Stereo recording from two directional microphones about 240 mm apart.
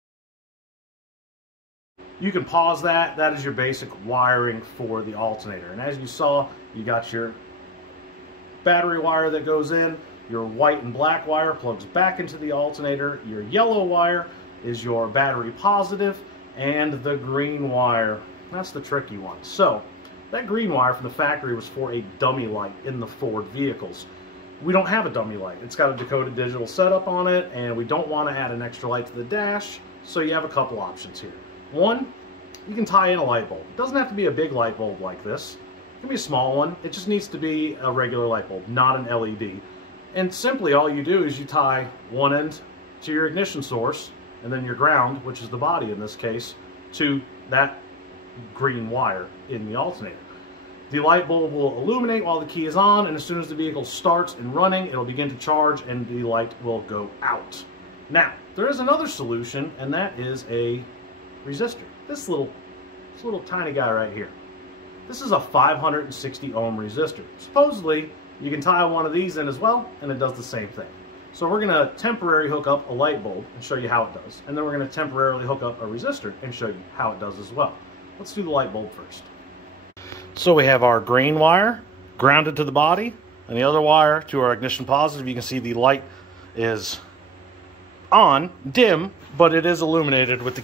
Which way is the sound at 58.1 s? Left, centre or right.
Centre.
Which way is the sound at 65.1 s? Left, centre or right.
Centre.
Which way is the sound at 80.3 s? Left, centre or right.
Centre.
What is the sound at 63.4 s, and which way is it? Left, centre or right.
A man's voice, centre.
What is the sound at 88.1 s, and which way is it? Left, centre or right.
Speech, centre.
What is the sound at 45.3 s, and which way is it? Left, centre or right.
A man's voice, centre.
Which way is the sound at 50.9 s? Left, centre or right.
Centre.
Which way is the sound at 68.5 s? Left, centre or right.
Centre.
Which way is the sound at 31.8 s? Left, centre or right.
Centre.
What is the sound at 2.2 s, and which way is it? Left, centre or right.
Speech, centre.